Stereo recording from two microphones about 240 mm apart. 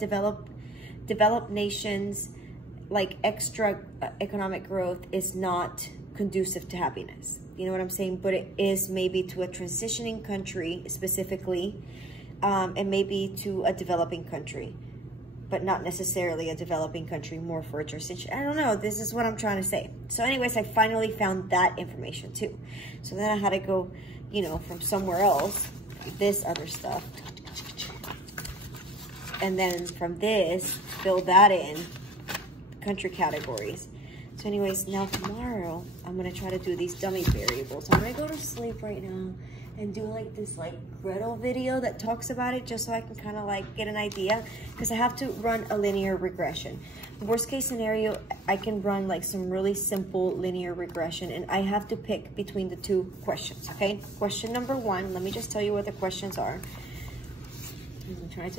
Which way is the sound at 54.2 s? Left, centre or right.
Left.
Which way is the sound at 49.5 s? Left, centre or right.
Centre.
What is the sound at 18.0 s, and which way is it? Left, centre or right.
A woman's voice, centre.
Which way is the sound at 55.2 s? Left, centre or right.
Centre.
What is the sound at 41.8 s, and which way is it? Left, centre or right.
A woman's voice, centre.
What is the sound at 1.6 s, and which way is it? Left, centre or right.
A woman's voice, centre.